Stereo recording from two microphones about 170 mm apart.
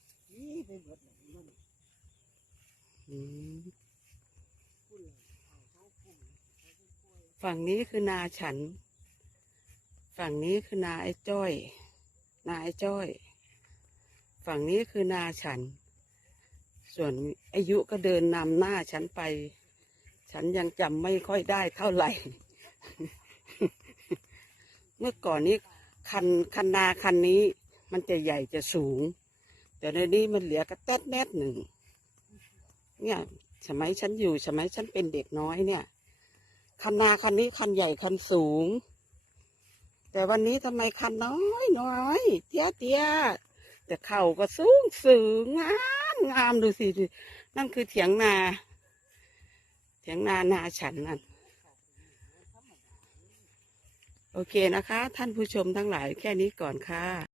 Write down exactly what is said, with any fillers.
นี่ไปเบิดเลยมันอืมฝั่งนี้คือนาฉันฝั่งนี้คือนาไอ้จ้อยนาไอ้จ้อยฝั่งนี้คือนาฉันส่วนอายุก็เดินนำหน้าฉันไปฉันยังจำไม่ค่อยได้เท่าไหร่ เมื่อก่อนนี้คันคันนาคันนี้มันจะใหญ่จะสูงแต่ในนี้มันเหลือกระแตดแนดหนึ่งเนี่ยสมัยฉันอยู่สมัยฉันเป็นเด็กน้อยเนี่ยคันนาคันนี้คันใหญ่คันสูงแต่วันนี้ทำไมคันน้อยน้อยเตี้ยเตี้ยแต่เข่าก็สูงสูงงามงามดูสินั่นคือเถียงนาเถียงนานาฉันนั่นโอเคนะคะท่านผู้ชมทั้งหลายแค่นี้ก่อนค่ะ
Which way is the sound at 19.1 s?
5° left (ahead or behind).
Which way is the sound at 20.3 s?
15° left (ahead or behind).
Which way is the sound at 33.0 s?
15° left (ahead or behind).